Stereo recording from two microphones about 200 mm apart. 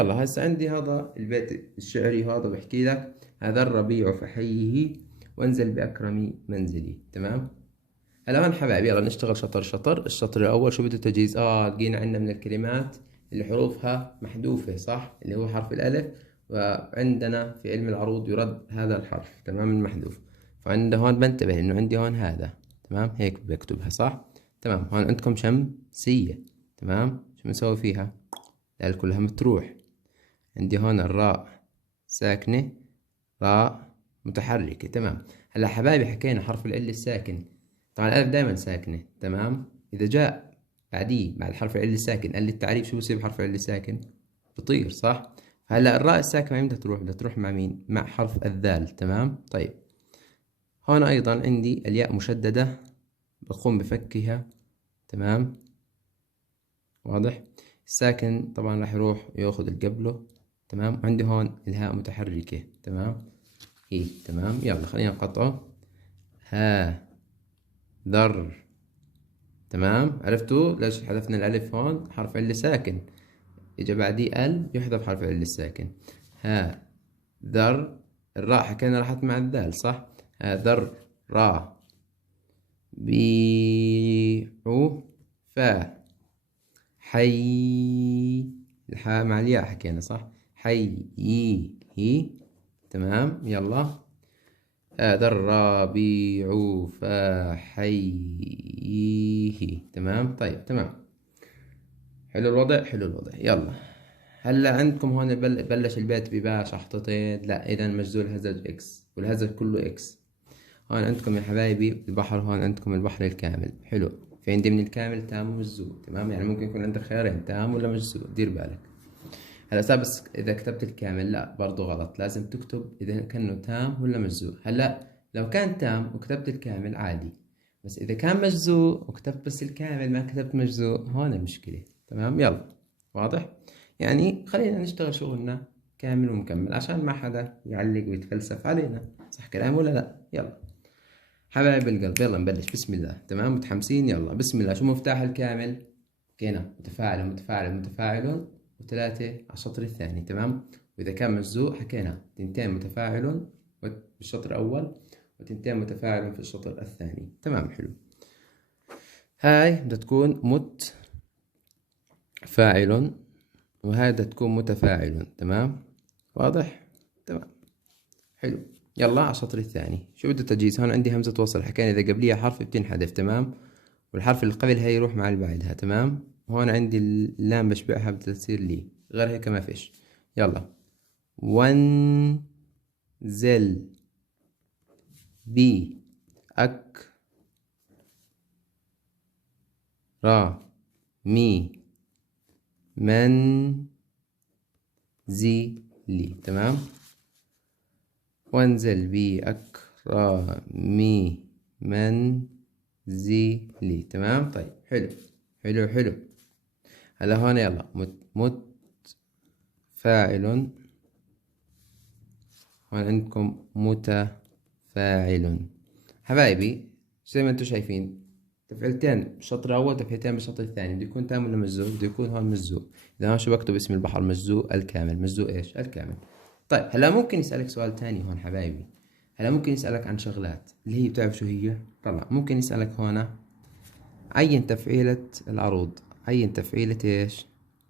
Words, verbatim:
يلا هسه عندي هذا البيت الشعري هذا بحكي لك: هذا الربيع فحيه وانزل بأكرم منزلي. تمام. الآن حبايبي يلا نشتغل شطر شطر. الشطر الأول شو بده تجهيز؟ اه لقينا عندنا من الكلمات اللي حروفها محذوفة، صح؟ اللي هو حرف الألف، وعندنا في علم العروض يرد هذا الحرف، تمام، المحذوف. فعند هون بنتبه انه عندي هون هذا، تمام، هيك بكتبها، صح؟ تمام. هون عندكم شمسية، تمام، شو بنسوي فيها؟ لأن كلها متروح. عندي هون الراء ساكنة، راء متحركة، تمام. هلا حبايبي حكينا حرف العلة الساكن، طبعا الألف دائما ساكنة، تمام. إذا جاء بعديه بعد حرف العلة الساكن قال لي التعريف شو بصير بحرف العلة الساكن؟ بطير، صح؟ هلا الراء الساكنة وين بدها تروح؟ بدها تروح مع مين؟ مع حرف الذال، تمام. طيب هون أيضا عندي الياء مشددة بقوم بفكها، تمام، واضح؟ الساكن طبعا راح يروح ياخذ اللي قبله، تمام. وعندي هون الهاء متحركة، تمام، هي تمام. يلا خلينا نقطعه. ها ذر، تمام. عرفتوا ليش حذفنا الألف هون؟ حرف علة ساكن، إجا بعديه ال يحذف حرف العلة الساكن. ها ذر، الراء حكينا راحت مع الذال، صح؟ ها ذر را بيعوا فا حي، الحاء مع الياء حكينا، صح؟ حي هي، تمام. يلا هذا الربيع فحيه، تمام. طيب تمام، حلو الوضع، حلو الوضع. يلا هلا عندكم هون بلش البيت بباء شحطتين، لا اذا مجذول هزج اكس، والهزج كله اكس. هون عندكم يا حبايبي البحر، هون عندكم البحر الكامل، حلو. في عندي من الكامل تام ومجذول، تمام. يعني ممكن يكون عندك خيارين، تام ولا مجذول، دير بالك. هلا بس اذا كتبت الكامل لا برضو غلط، لازم تكتب اذا كانه تام ولا مجزوء. هلا لو كان تام وكتبت الكامل عادي، بس اذا كان مجزوء وكتبت بس الكامل ما كتبت مجزوء، هون المشكله، تمام. يلا واضح؟ يعني خلينا نشتغل شغلنا كامل ومكمل عشان ما حدا يعلق ويتفلسف علينا، صح كلام ولا لا؟ يلا حبايب القلب يلا نبلش، بسم الله. تمام، متحمسين؟ يلا بسم الله. شو مفتاح الكامل؟ كينا متفاعل متفاعل متفاعل وثلاثة على الشطر الثاني، تمام. وإذا كان مجزوء حكينا تنتين متفاعل في الشطر الأول وتنتين متفاعل في الشطر الثاني، تمام. حلو. هاي بدها تكون متفاعل وهاي بدها تكون متفاعل، تمام، واضح؟ تمام، حلو. يلا على الشطر الثاني شو بده تجهيز؟ هون عندي همزة وصل، حكينا إذا قبليها حرف بتنحذف، تمام، والحرف اللي قبل هي يروح مع اللي بعدها، تمام. هون عندي اللام بشبعها بدها تصير لي، غير هيك ما فيش. يلا وانزل بي أك را مي من زي لي، تمام. وانزل بي أك را مي من زي لي، تمام. طيب حلو حلو حلو. هلا هون يلا مت متفاعل، هون عندكم متفاعل. حبايبي زي ما انتم شايفين تفعيلتين بالشطر الاول تفعيلتين بالشطر الثاني، بده يكون تام ولا مجزوء؟ بده يكون هون مجزوء. اذا هون شو بكتب؟ اسم البحر مجزوء الكامل. مجزوء ايش؟ الكامل. طيب هلا ممكن يسألك سؤال ثاني هون حبايبي، هلا ممكن يسألك عن شغلات اللي هي بتعرف شو هي؟ طلع ممكن يسألك هون عين تفعيلة العروض. عين تفعيلة ايش؟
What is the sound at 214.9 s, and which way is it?
Speech, 50° right (ahead or behind).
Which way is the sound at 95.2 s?
50° right (ahead or behind).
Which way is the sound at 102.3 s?
55° right (ahead or behind).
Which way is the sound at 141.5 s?
50° right (ahead or behind).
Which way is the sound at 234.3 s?
50° right (ahead or behind).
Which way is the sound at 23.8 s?
50° right (ahead or behind).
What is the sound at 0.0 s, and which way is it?
Speech, 40° right (ahead or behind).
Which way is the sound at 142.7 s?
55° right (ahead or behind).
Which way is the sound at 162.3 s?
45° right (ahead or behind).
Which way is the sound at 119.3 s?
35° right (ahead or behind).